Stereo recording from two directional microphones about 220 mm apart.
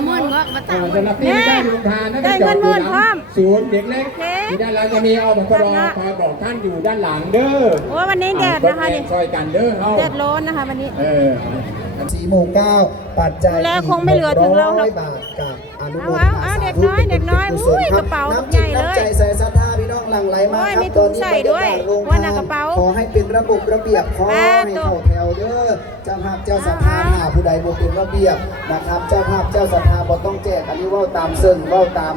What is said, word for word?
มื่นว่ามาตั้งแม่ได้เงินหมื่นพร้อมศูนย์เด็กเล็กที่ด้านหลังจะมีเอามาคอยคอยบอกท่านอยู่ด้านหลังเด้อโอ้วันนี้แดดนะคะนี่ซอยกันเด้อเขาแดดร้อนนะคะวันนี้เออสี่โมงเก้าปัจจัยแล้วคงไม่เหลือถึงเราหรอกบาทกับอนุโมทนาเด็กน้อยเด็กน้อยอุ้ยกระเป๋าใหญ่เลยใจใส่ศรัทธาพี่น้องหลั่งไหลมาครับตอนนี้ไปด้วยว่าหนักกระเป๋าขอให้เป็นระบบระเบียบขอให้เข้าแถวเด้อเจ้าภาพเจ้าศรัทธาหาผู้ใดบ่เป็นระเบียบนะครับเจ้าภาพเจ้าศรัทธาบ่ต้องแจกอันนี้ว่าตามซึ่งว่าตาม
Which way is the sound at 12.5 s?
40° left (ahead or behind).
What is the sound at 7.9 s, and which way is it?
Speech, 10° right (ahead or behind).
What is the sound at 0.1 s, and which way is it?
Chatter, 45° right (ahead or behind).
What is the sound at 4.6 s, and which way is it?
A man's voice, 45° right (ahead or behind).